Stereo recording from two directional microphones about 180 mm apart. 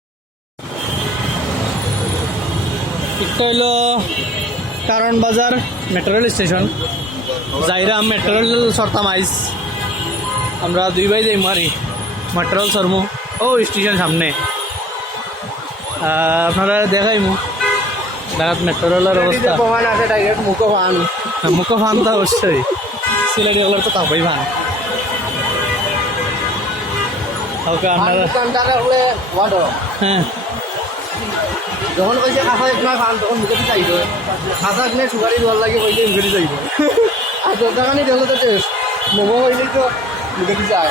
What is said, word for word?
এটা হলো কারণ বাজার metro rail station যাইরাম metro rail সরতাম আইস আমরা দুই ভাই যাই মারি মেট্রো রেল সরমু ও স্টেশন সামনে আপনারা দেখাইমু ঢাকাত মেট্রো রেলের অবস্থা মুখো ফান মুখো ফান তো অবশ্যই সিলেটি হলের তো তাপই ফান ওকে আপনারা হ্যাঁ যখন কইছে কাঁচা এক নয় ফান তখন মুখে চাইব কাঁচা এক নয় সুগারি জল লাগে কইলে মুখে চাইব আর দোকানি দেখলে তো মোমো হইলেই তো মুখে যায়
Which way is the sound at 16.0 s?
10° right (ahead or behind).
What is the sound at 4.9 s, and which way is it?
Speech, 50° right (ahead or behind).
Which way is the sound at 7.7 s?
25° right (ahead or behind).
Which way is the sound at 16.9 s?
20° right (ahead or behind).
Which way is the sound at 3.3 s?
30° right (ahead or behind).